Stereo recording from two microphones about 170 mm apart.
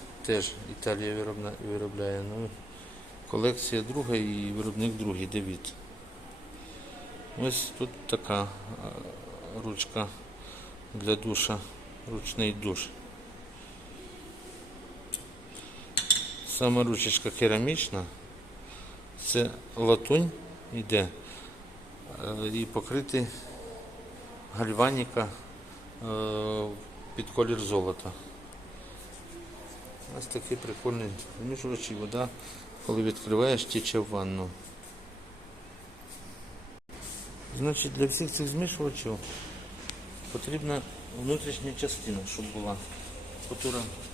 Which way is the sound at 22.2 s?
10° left (ahead or behind).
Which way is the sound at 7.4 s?
10° left (ahead or behind).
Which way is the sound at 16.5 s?
10° left (ahead or behind).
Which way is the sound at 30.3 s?
15° left (ahead or behind).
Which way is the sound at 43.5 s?
5° left (ahead or behind).